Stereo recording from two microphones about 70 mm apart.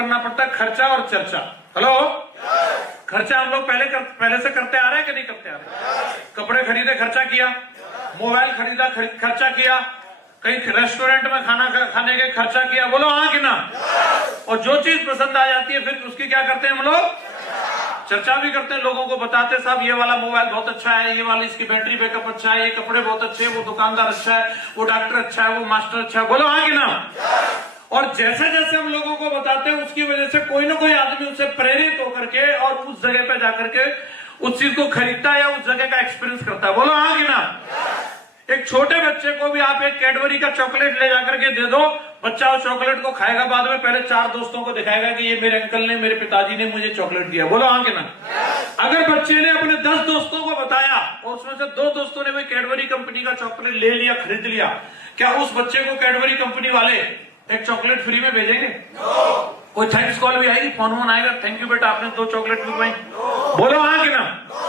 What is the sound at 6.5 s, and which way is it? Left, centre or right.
A man's voice, left.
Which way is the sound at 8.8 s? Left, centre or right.
Left.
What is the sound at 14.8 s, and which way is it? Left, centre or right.
A man's voice, centre.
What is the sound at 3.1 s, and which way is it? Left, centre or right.
A man's voice, left.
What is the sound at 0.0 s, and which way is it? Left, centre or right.
A man's voice, left.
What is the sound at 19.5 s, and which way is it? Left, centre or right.
A man's voice, centre.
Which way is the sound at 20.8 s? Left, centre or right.
Right.